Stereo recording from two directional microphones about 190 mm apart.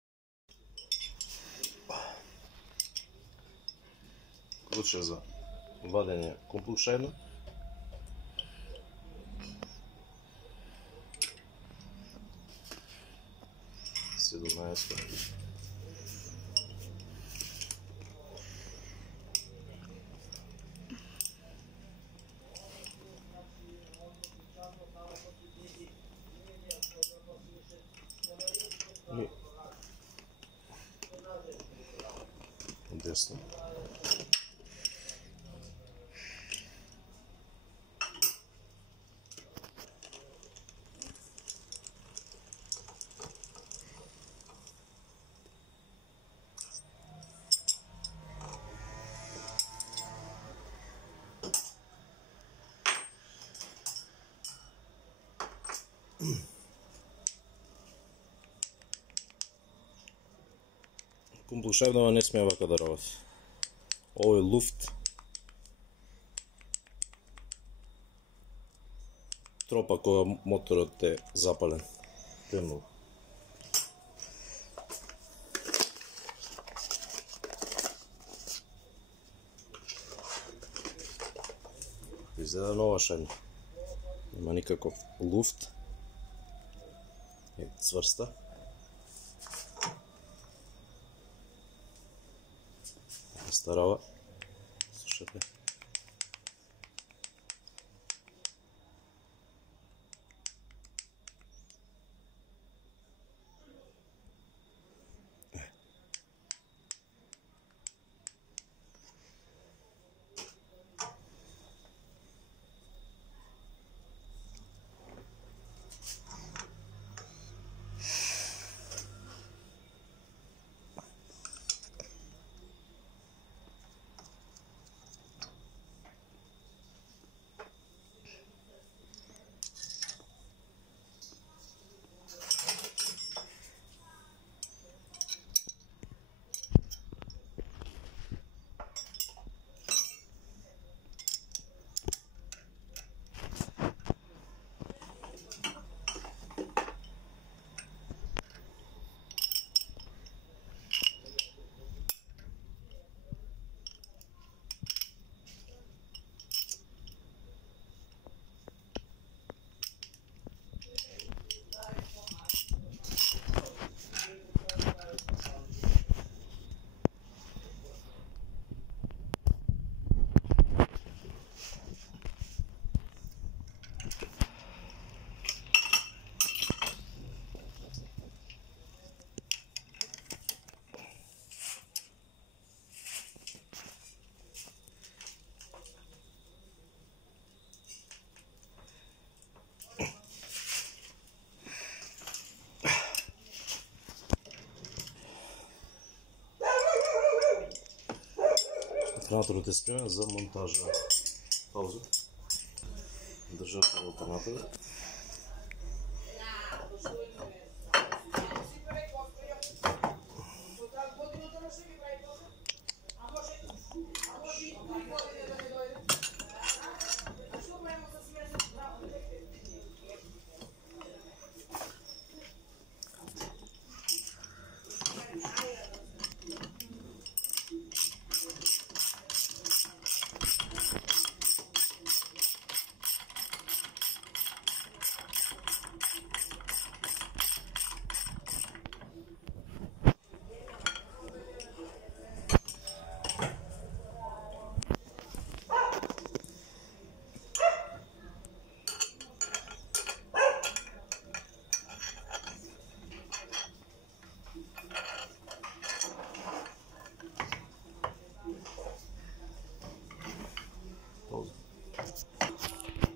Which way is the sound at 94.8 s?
30° left (ahead or behind).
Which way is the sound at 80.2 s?
15° left (ahead or behind).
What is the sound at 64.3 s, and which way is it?
Speech, 45° left (ahead or behind).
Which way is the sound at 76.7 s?
10° left (ahead or behind).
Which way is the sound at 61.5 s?
40° left (ahead or behind).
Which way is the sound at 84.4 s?
35° left (ahead or behind).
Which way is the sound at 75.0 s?
15° left (ahead or behind).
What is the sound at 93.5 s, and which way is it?
Speech, 30° left (ahead or behind).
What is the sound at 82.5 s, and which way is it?
Speech, 20° left (ahead or behind).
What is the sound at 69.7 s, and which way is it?
Speech, 40° left (ahead or behind).